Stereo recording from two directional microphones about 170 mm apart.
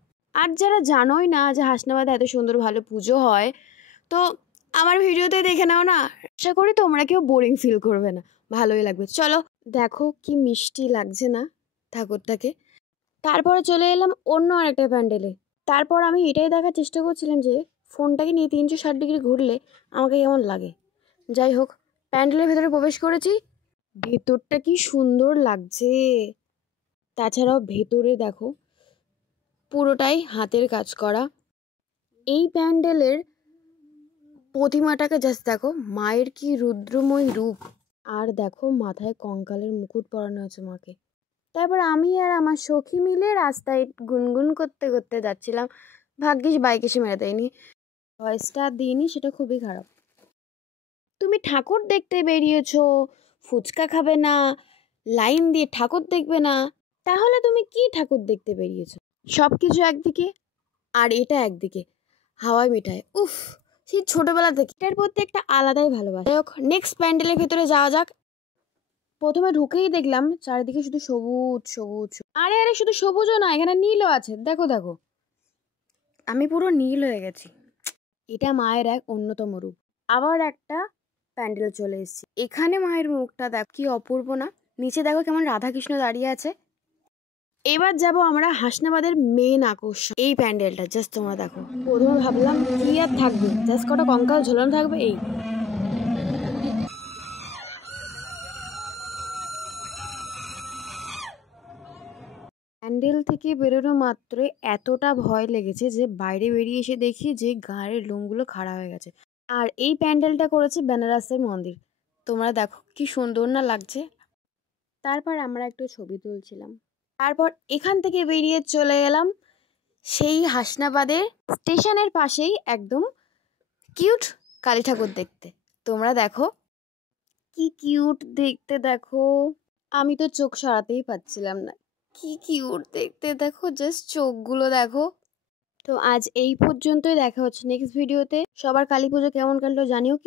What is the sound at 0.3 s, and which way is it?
A woman's voice, 50° left (ahead or behind).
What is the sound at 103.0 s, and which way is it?
Speech, 45° left (ahead or behind).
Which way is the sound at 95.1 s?
Centre (ahead or behind).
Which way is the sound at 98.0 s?
Centre (ahead or behind).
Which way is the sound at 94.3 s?
30° left (ahead or behind).